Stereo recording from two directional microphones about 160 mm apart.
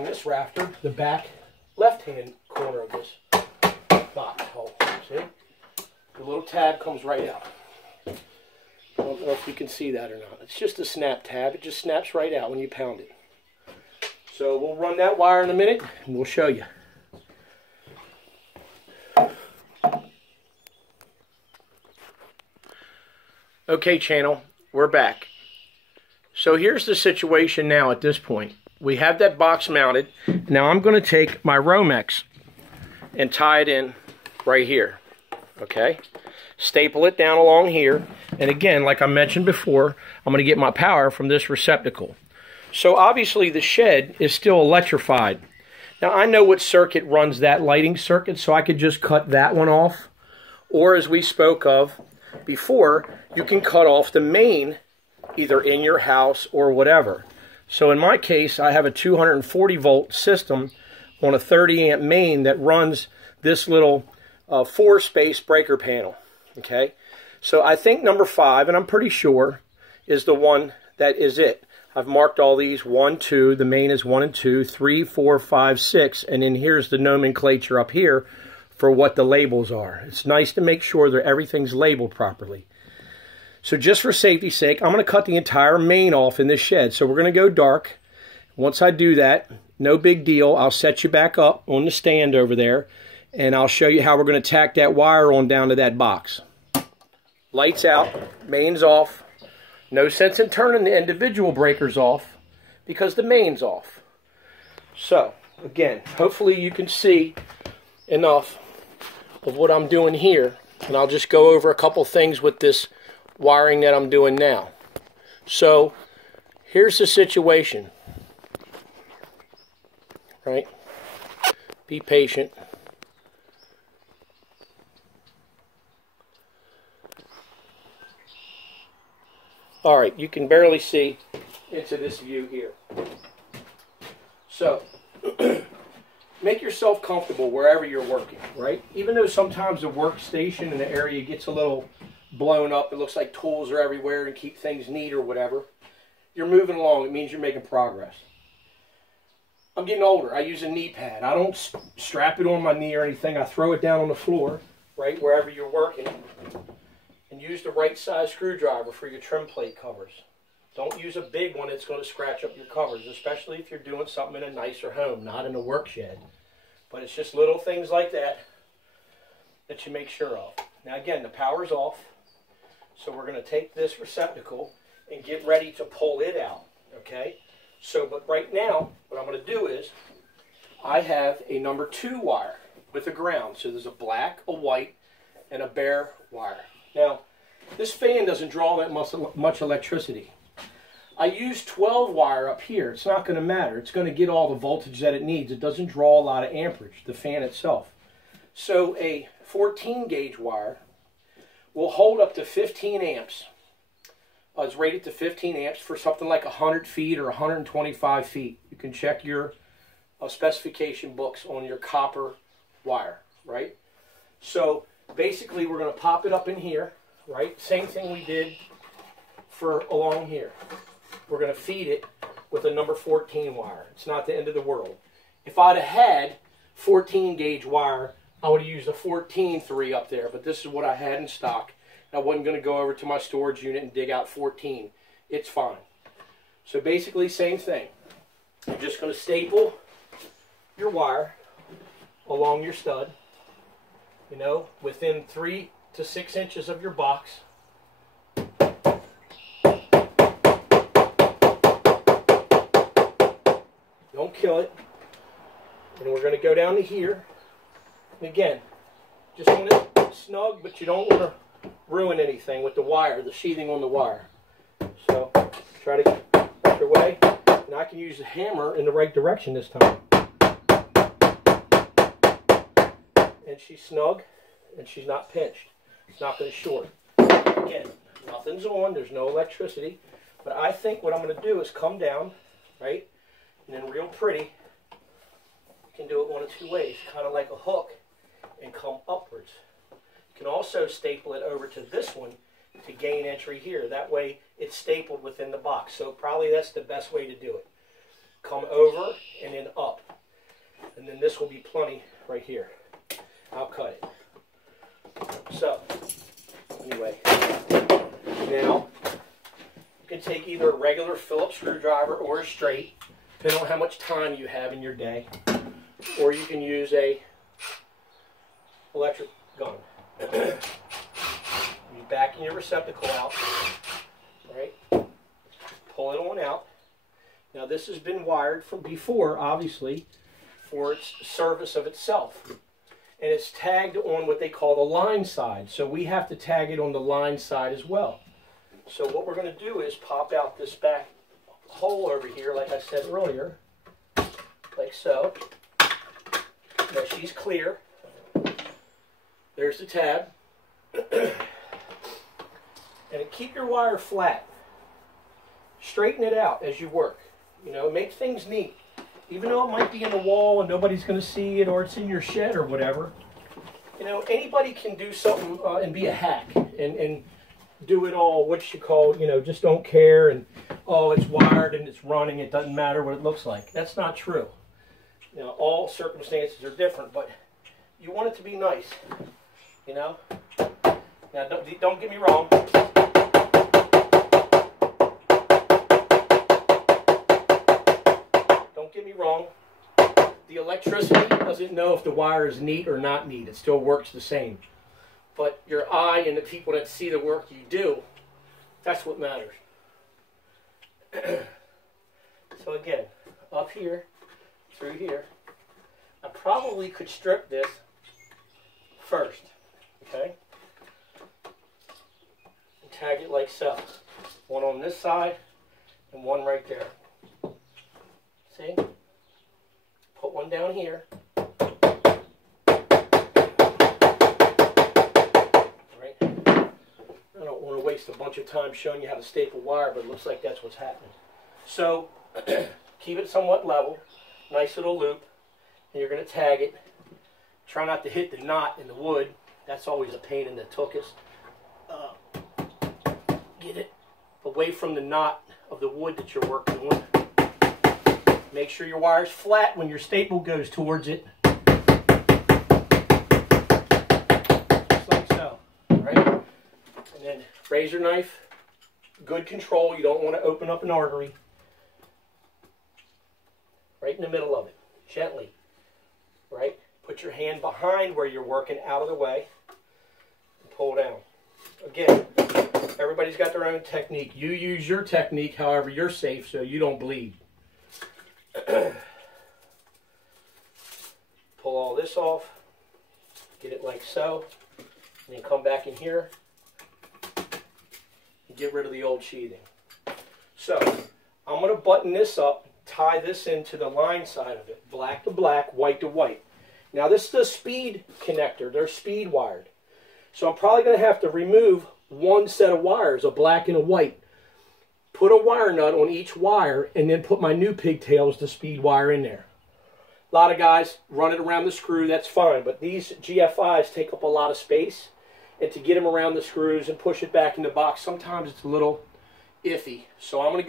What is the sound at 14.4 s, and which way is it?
Speech, centre (ahead or behind).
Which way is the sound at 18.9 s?
60° left (ahead or behind).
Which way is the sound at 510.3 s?
5° left (ahead or behind).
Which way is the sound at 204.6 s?
Centre (ahead or behind).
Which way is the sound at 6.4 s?
5° left (ahead or behind).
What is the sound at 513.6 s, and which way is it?
Speech, 5° left (ahead or behind).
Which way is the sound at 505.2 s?
Centre (ahead or behind).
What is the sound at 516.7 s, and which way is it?
Speech, 5° left (ahead or behind).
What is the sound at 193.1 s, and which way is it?
Speech, centre (ahead or behind).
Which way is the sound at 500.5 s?
Centre (ahead or behind).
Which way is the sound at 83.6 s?
25° right (ahead or behind).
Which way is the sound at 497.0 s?
5° left (ahead or behind).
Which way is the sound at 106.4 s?
30° left (ahead or behind).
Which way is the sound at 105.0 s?
10° right (ahead or behind).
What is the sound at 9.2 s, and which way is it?
Speech, 5° left (ahead or behind).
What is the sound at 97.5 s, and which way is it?
Speech, 30° right (ahead or behind).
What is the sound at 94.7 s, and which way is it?
Speech, 35° right (ahead or behind).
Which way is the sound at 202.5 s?
Centre (ahead or behind).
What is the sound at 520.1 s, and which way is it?
Speech, centre (ahead or behind).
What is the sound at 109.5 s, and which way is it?
Speech, 40° left (ahead or behind).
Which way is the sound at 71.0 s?
25° right (ahead or behind).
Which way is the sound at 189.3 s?
Centre (ahead or behind).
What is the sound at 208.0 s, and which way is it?
Speech, centre (ahead or behind).